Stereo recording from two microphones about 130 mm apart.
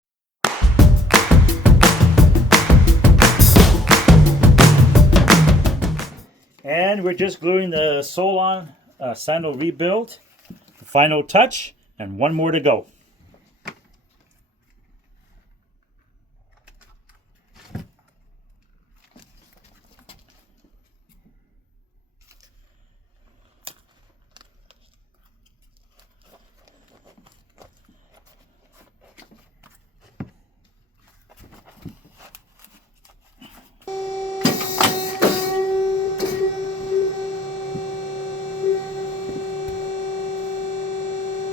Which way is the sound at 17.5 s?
Centre (ahead or behind).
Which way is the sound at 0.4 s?
Centre (ahead or behind).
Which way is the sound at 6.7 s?
30° right (ahead or behind).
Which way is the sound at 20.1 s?
45° left (ahead or behind).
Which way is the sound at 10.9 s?
60° right (ahead or behind).